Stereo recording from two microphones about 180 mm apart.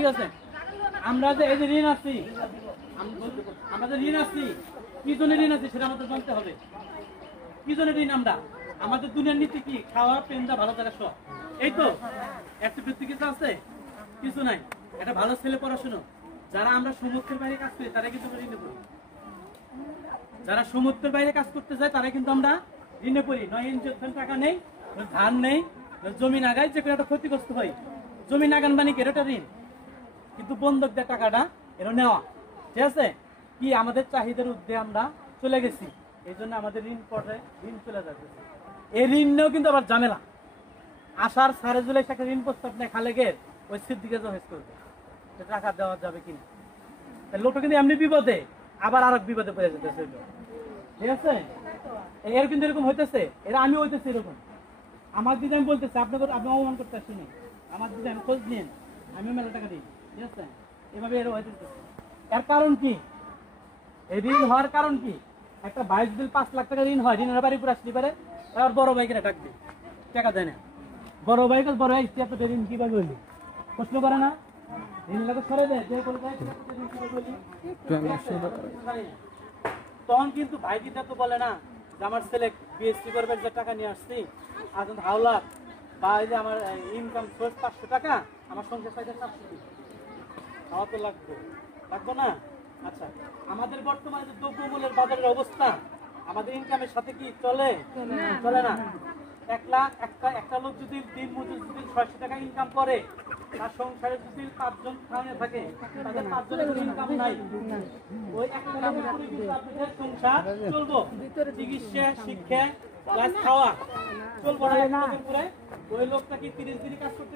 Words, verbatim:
ঠিক আছে, আমরা যে এই যে ঋণ আছি, আমরা যে ঋণ আছি, কি জন্য ঋণ আছি সেটা আমাদের জানতে হবে। কি জন্য ঋণ? আমরা আমাদের দুনিয়ার নীতি কি? খাওয়া, পেন্দা, ভালো থাকা, সব। এই তো একটা বৃত্তি কিছু আছে? কিছু নাই। একটা ভালো ছেলে পড়াশোনা। যারা আমরা সমুদ্রের বাইরে কাজ করি তারা কিন্তু ঋণে পড়ি। যারা সমুদ্রের বাইরে কাজ করতে যায় তারা কিন্তু আমরা ঋণে পড়ি। নয় ইঞ্জেকশন টাকা নেই, ধান নেই, জমি নাগাই, যে কোনো একটা ক্ষতিগ্রস্ত হয়। জমি নাগান মানে কি? এটা ঋণ, কিন্তু বন্ধক দেওয়া টাকাটা এটা নেওয়া। ঠিক আছে, কি আমাদের চাহিদার ঊর্ধ্বে আমরা চলে গেছি, এই জন্য আমাদের ঋণ পড়ে, ঋণ চলে যাচ্ছে। এই ঋণ নিয়েও কিন্তু আবার ঝামেলা। আসার সাড়ে জুলাই একটা ঋণ প্রস্তাব নেই খালেকের, ওই সিদ্দিকে জহেজ করবে টাকা দেওয়া যাবে কিনা। লোকটা কিন্তু এমনি বিপদে, আবার আর এক বিপদে পড়ে যেতেছে। ঠিক আছে, এর কিন্তু এরকম হইতেছে, এরা আমি হইতেছি এরকম। আমার দিদি আমি বলতেছি, আপনাকে আপনি অপমান করতে আসছেন, আমার দিদি আমি খোঁজ নিন, আমিও মেলা টাকা দিই। ঠিক আছে, এভাবে এরা হইতেছে। এর কারণ কি? এই ঋণ হওয়ার কারণ কি? একটা বাইশ দিন পাঁচ লাখ টাকা ঋণ হয়, ঋণের বাড়ি পুরো আসতে পারে, এবার বড় ভাইকে ডাকবে, টাকা দেয় না। বড় ভাই বড় ভাই আপনাদের ঋণ কিভাবে হইলি প্রশ্ন করে না? তখন কিন্তু ভাই দিদা তো বলে না যে আমার ছেলে বিএসসি করবে, যে টাকা নিয়ে আসছি আজ হাওলাত, বা এই যে আমার ইনকাম সোর্স পাঁচশো টাকা, আমার সংসার চাইতে সাতশো খাওয়া তো লাগবে, লাগবো না? আচ্ছা, আমাদের বর্তমানে যে দ্রব্যমূল্যের বাজারের অবস্থা, আমাদের ইনকামের সাথে কি চলে? চলে না। এক লাখ একটা একটা লোক যদি দিন মজুর যদি ছয়শো টাকা ইনকাম করে, তার সংসারে যদি পাঁচজন খাওয়ানো থাকে, তাদের পাঁচজনের ইনকাম নাই, ওই একটা লোকের উপরে কিন্তু আপনাদের সংসার চলবো। চিকিৎসা, শিক্ষা, প্লাস খাওয়া চলবো না। ওই লোকটা কি তিরিশ দিনই কাজ করতে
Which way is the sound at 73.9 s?
30° right (ahead or behind).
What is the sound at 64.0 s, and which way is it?
A man's voice, 5° right (ahead or behind).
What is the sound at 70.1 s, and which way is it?
Speech, 30° left (ahead or behind).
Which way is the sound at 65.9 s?
15° left (ahead or behind).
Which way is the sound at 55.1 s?
35° right (ahead or behind).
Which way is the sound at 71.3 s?
25° right (ahead or behind).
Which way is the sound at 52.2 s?
15° right (ahead or behind).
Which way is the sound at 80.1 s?
15° left (ahead or behind).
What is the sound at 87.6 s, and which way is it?
A man's voice, 15° left (ahead or behind).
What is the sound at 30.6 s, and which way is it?
A woman's voice, 40° left (ahead or behind).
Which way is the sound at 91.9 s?
35° left (ahead or behind).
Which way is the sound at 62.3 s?
20° right (ahead or behind).